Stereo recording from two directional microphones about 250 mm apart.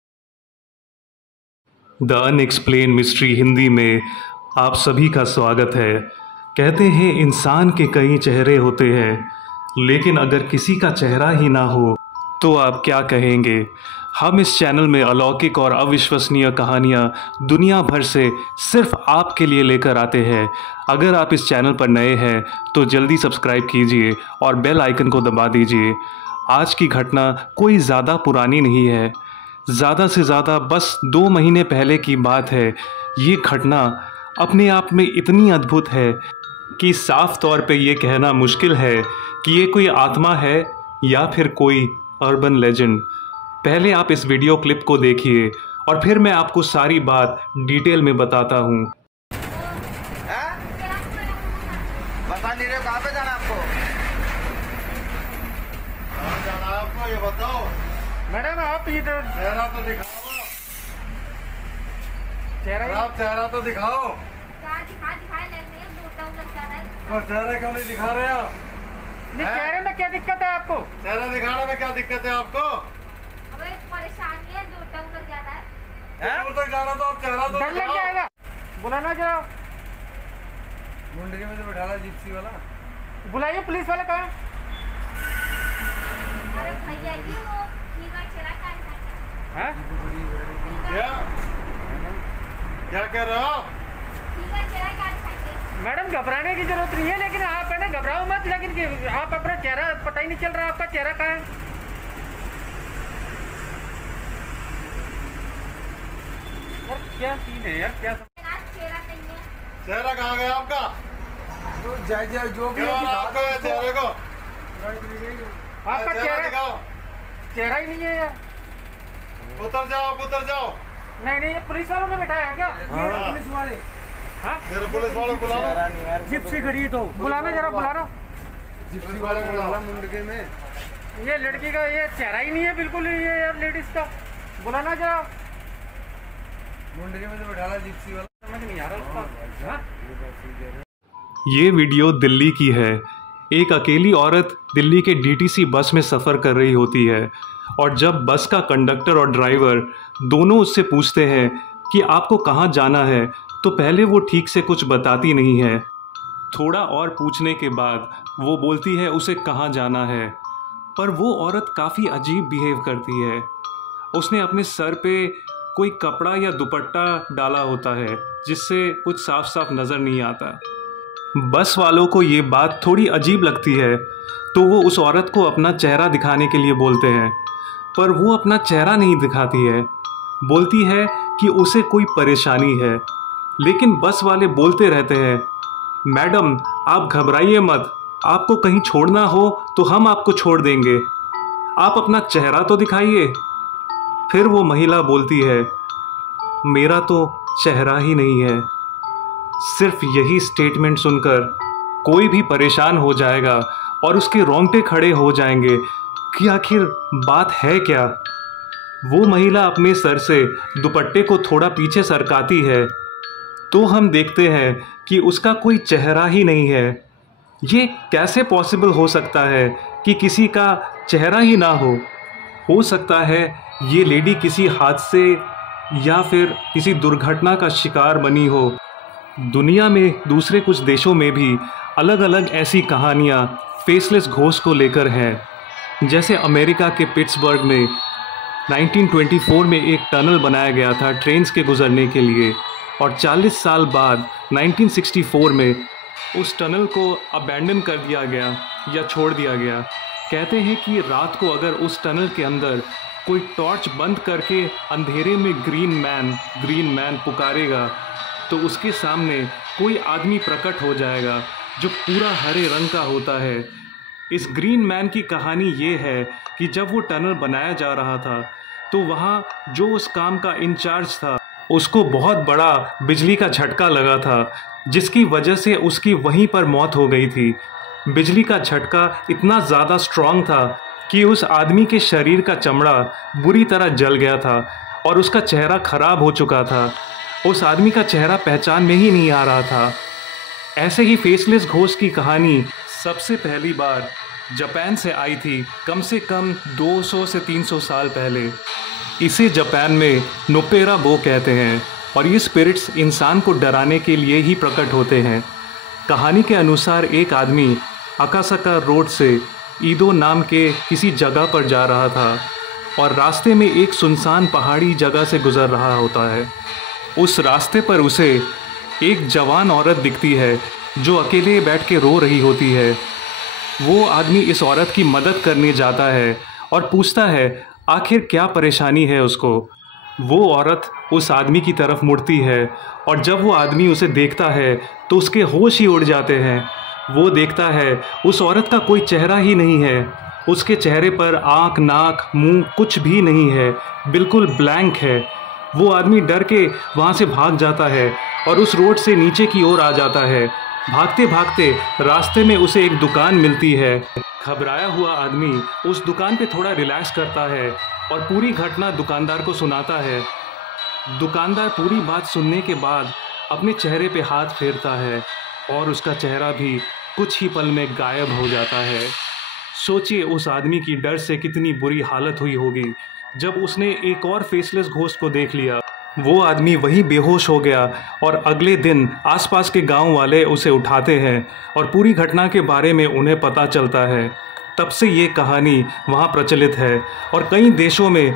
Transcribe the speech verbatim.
The unexplained mystery Hindi में आप सभी का स्वागत है। कहते हैं इंसान के कई चेहरे होते हैं, लेकिन अगर किसी का चेहरा ही ना हो तो आप क्या कहेंगे। हम इस चैनल में अलौकिक और अविश्वसनीय कहानियाँ दुनिया भर से सिर्फ आपके लिए लेकर आते हैं। अगर आप इस चैनल पर नए हैं तो जल्दी सब्सक्राइब कीजिए और बेल आइकन को दबा दीजिए। आज की घटना कोई ज़्यादा पुरानी नहीं है, ज़्यादा से ज़्यादा बस दो महीने पहले की बात है। ये घटना अपने आप में इतनी अद्भुत है कि साफ तौर पे ये कहना मुश्किल है कि ये कोई आत्मा है या फिर कोई अर्बन लेजेंड। पहले आप इस वीडियो क्लिप को देखिए और फिर मैं आपको सारी बात डिटेल में बताता हूँ। बता नहीं रहे कहाँ पे जाना आपको? कहाँ जाना आपको ये बताओ। मैडम आप इधर चेहरा तो दिखाओ, चेहरा आप चेहरा तो दिखाओ। दिखा दिखाई चेहरा क्यों नहीं दिखा रहे आप? चेहरे में क्या दिक्कत है आपको? चेहरा दिखाने में क्या दिक्कत है आपको? परेशानी है, दो टंग लग जाता है। दूर तक जाना तो आप चेहरा तो लग जाएगा। बुलाना जाओ, मुंडरी में जो बैठा जिप्सी वाला बुलाइए। पुलिस वाले कहाँ? अरे भैया जी वो है? क्या क्या कर रहे हो? मैडम घबराने की जरूरत नहीं है, लेकिन आप है ना घबराओ मत। लेकिन आप अपना चेहरा पता ही नहीं चल रहा, आपका चेहरा कहाँ है? क्या सीन है यार? क्या चेहरा नहीं है? चेहरा कहाँ गया आपका? तो जाए जाए जो भी आपका चेहरे को, आपका चेहरा चेहरा ही नहीं है यार। उतर जाओ उतर जाओ। नहीं नहीं, ये पुलिस वालों ने बैठाया है क्या? हाँ। पुलिस वाले हाँ? पुलिस वाले बुलाओ। जिप्सी खड़ी तो बुलाना, जरा बुलाना जिप्सी वाले बुलाना। मुंडके में ये लड़की का ये चेहरा ही नहीं है बिल्कुल, ये यार लेडीज का। बुलाना जरा। मुंडके में जो बैठा जिप्सी वाला, समझ नहीं आ रहा उसका। ये वीडियो दिल्ली की है। एक अकेली औरत दिल्ली के डीटीसी बस में सफ़र कर रही होती है और जब बस का कंडक्टर और ड्राइवर दोनों उससे पूछते हैं कि आपको कहाँ जाना है, तो पहले वो ठीक से कुछ बताती नहीं है। थोड़ा और पूछने के बाद वो बोलती है उसे कहाँ जाना है, पर वो औरत काफ़ी अजीब बिहेव करती है। उसने अपने सर पे कोई कपड़ा या दुपट्टा डाला होता है जिससे कुछ साफ साफ नज़र नहीं आता। बस वालों को ये बात थोड़ी अजीब लगती है तो वो उस औरत को अपना चेहरा दिखाने के लिए बोलते हैं, पर वो अपना चेहरा नहीं दिखाती है। बोलती है कि उसे कोई परेशानी है, लेकिन बस वाले बोलते रहते हैं, मैडम आप घबराइए मत, आपको कहीं छोड़ना हो तो हम आपको छोड़ देंगे, आप अपना चेहरा तो दिखाइए। फिर वो महिला बोलती है, मेरा तो चेहरा ही नहीं है। सिर्फ यही स्टेटमेंट सुनकर कोई भी परेशान हो जाएगा और उसके रोंगटे खड़े हो जाएंगे कि आखिर बात है क्या। वो महिला अपने सर से दुपट्टे को थोड़ा पीछे सरकाती है तो हम देखते हैं कि उसका कोई चेहरा ही नहीं है। ये कैसे पॉसिबल हो सकता है कि किसी का चेहरा ही ना हो? हो सकता है ये लेडी किसी हादसे या फिर किसी दुर्घटना का शिकार बनी हो। दुनिया में दूसरे कुछ देशों में भी अलग अलग ऐसी कहानियाँ फेसलेस घोस्ट को लेकर हैं। जैसे अमेरिका के पिट्सबर्ग में नाइनटीन ट्वेंटी फोर में एक टनल बनाया गया था ट्रेन्स के गुजरने के लिए, और चालीस साल बाद नाइनटीन सिक्सटी फोर में उस टनल को अबैंडन कर दिया गया या छोड़ दिया गया। कहते हैं कि रात को अगर उस टनल के अंदर कोई टॉर्च बंद करके अंधेरे में ग्रीन मैन ग्रीन मैन पुकारेगा तो उसके सामने कोई आदमी प्रकट हो जाएगा जो पूरा हरे रंग का होता है। इस ग्रीन मैन की कहानी ये है कि जब वो टनल बनाया जा रहा था तो वहाँ जो उस काम का इंचार्ज था उसको बहुत बड़ा बिजली का झटका लगा था, जिसकी वजह से उसकी वहीं पर मौत हो गई थी। बिजली का झटका इतना ज़्यादा स्ट्रॉन्ग था कि उस आदमी के शरीर का चमड़ा बुरी तरह जल गया था और उसका चेहरा ख़राब हो चुका था। उस आदमी का चेहरा पहचान में ही नहीं आ रहा था। ऐसे ही फेसलेस घोस्ट की कहानी सबसे पहली बार जापान से आई थी, कम से कम दो सौ से तीन सौ साल पहले। इसे जापान में नोपेरा बो कहते हैं और ये स्पिरिट्स इंसान को डराने के लिए ही प्रकट होते हैं। कहानी के अनुसार एक आदमी अकासाका रोड से ईदो नाम के किसी जगह पर जा रहा था और रास्ते में एक सुनसान पहाड़ी जगह से गुज़र रहा होता है। उस रास्ते पर उसे एक जवान औरत दिखती है जो अकेले बैठ के रो रही होती है। वो आदमी इस औरत की मदद करने जाता है और पूछता है आखिर क्या परेशानी है उसको। वो औरत उस आदमी की तरफ मुड़ती है और जब वो आदमी उसे देखता है तो उसके होश ही उड़ जाते हैं। वो देखता है उस औरत का कोई चेहरा ही नहीं है, उसके चेहरे पर आँख नाक मुंह कुछ भी नहीं है, बिल्कुल ब्लैंक है। वो आदमी डर के वहाँ से भाग जाता है और उस रोड से नीचे की ओर आ जाता है। भागते भागते रास्ते में उसे एक दुकान मिलती है। घबराया हुआ आदमी उस दुकान पे थोड़ा रिलैक्स करता है और पूरी घटना दुकानदार को सुनाता है। दुकानदार पूरी बात सुनने के बाद अपने चेहरे पे हाथ फेरता है और उसका चेहरा भी कुछ ही पल में गायब हो जाता है। सोचिए उस आदमी की डर से कितनी बुरी हालत हुई होगी जब उसने एक और फेसलेस घोस्ट को देख लिया। वो आदमी वहीं बेहोश हो गया और अगले दिन आसपास के गांव वाले उसे उठाते हैं और पूरी घटना के बारे में उन्हें पता चलता है। तब से ये कहानी वहाँ प्रचलित है और कई देशों में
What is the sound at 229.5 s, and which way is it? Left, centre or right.
Speech, left.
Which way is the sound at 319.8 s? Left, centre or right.
Left.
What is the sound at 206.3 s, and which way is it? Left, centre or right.
Speech, left.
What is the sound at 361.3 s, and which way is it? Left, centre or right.
A man's voice, left.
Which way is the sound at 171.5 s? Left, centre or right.
Left.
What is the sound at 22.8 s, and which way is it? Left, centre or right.
Speech, left.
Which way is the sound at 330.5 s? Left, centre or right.
Left.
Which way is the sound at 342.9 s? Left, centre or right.
Left.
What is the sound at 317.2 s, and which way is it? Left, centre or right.
Speech, left.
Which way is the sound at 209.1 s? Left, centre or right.
Left.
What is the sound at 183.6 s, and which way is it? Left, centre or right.
Speech, left.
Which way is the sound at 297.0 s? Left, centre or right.
Left.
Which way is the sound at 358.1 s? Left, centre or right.
Left.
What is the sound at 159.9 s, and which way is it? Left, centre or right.
Speech, left.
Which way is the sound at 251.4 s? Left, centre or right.
Left.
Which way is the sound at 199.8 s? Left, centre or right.
Left.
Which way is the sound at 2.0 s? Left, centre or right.
Left.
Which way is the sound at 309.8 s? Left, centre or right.
Left.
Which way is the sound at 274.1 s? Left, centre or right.
Left.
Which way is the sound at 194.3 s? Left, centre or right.
Left.